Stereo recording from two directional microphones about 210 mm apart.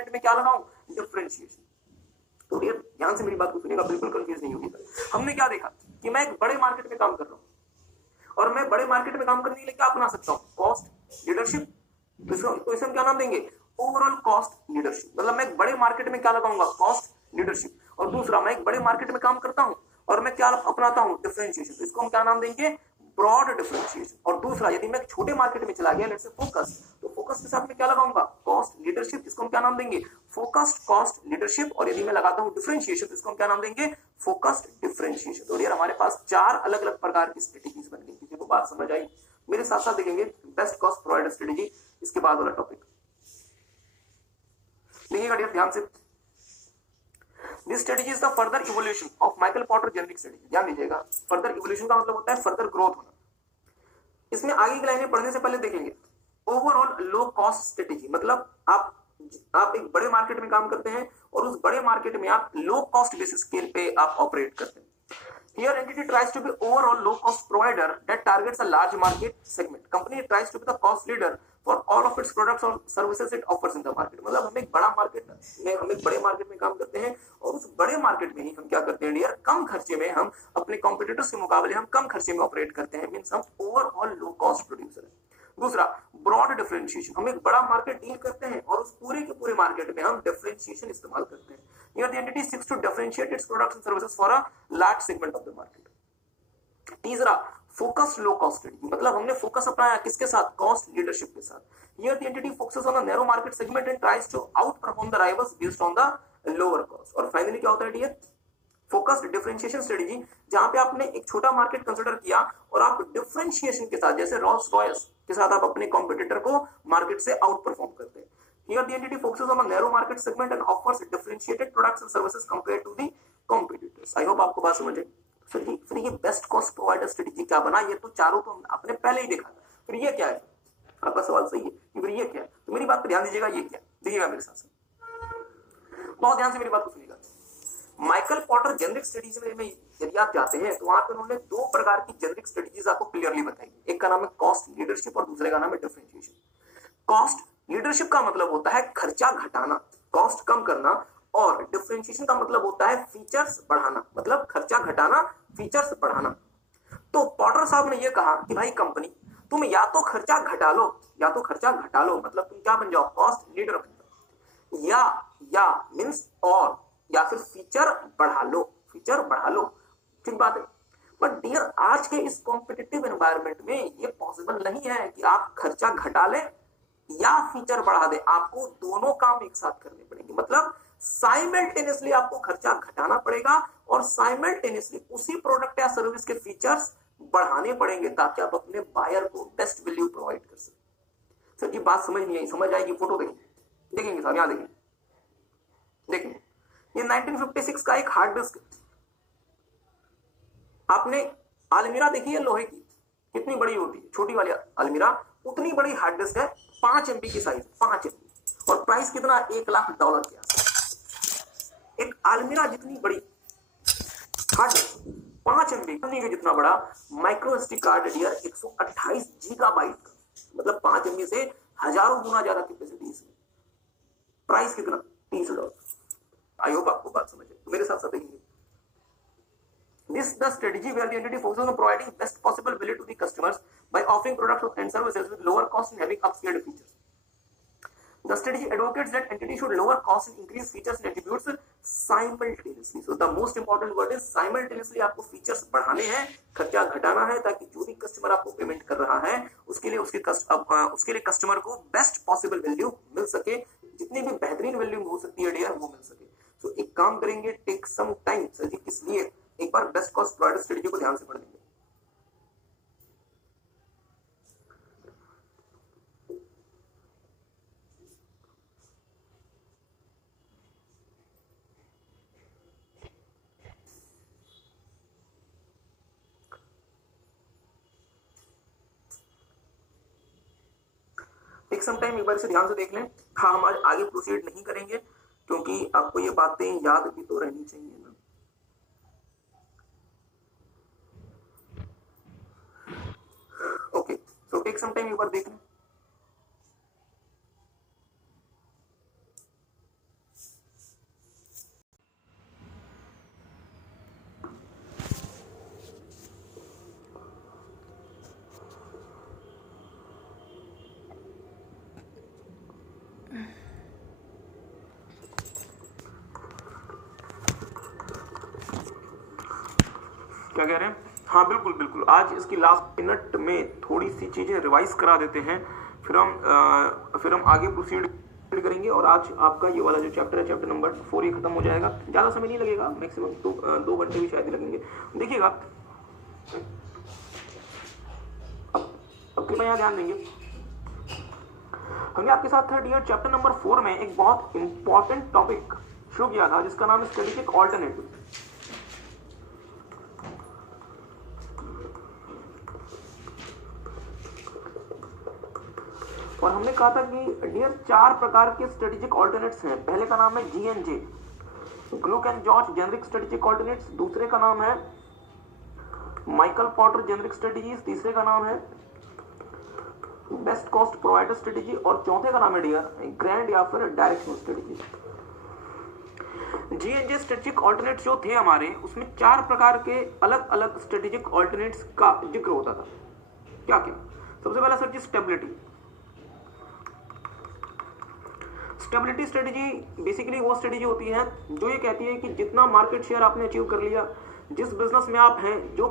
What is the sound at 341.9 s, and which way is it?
Speech, 40° right (ahead or behind).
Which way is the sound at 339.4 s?
40° right (ahead or behind).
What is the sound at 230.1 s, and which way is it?
Speech, 5° left (ahead or behind).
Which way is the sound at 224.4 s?
5° left (ahead or behind).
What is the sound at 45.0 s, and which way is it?
Speech, 5° left (ahead or behind).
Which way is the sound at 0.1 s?
5° left (ahead or behind).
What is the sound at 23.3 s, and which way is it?
Speech, 5° left (ahead or behind).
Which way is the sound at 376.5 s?
40° right (ahead or behind).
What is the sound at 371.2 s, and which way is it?
Speech, 45° right (ahead or behind).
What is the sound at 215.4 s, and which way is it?
Speech, centre (ahead or behind).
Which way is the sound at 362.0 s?
45° right (ahead or behind).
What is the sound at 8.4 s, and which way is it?
Speech, 5° left (ahead or behind).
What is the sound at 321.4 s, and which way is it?
A man's voice, 40° right (ahead or behind).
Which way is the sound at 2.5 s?
5° left (ahead or behind).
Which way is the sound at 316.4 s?
Centre (ahead or behind).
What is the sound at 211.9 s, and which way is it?
Speech, centre (ahead or behind).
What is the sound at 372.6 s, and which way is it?
Speech, 45° right (ahead or behind).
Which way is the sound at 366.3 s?
45° right (ahead or behind).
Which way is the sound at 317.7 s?
10° right (ahead or behind).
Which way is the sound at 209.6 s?
15° left (ahead or behind).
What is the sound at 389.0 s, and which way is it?
Speech, 40° right (ahead or behind).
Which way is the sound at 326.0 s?
40° right (ahead or behind).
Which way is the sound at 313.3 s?
5° left (ahead or behind).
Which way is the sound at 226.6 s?
5° left (ahead or behind).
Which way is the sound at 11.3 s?
5° left (ahead or behind).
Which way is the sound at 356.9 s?
40° right (ahead or behind).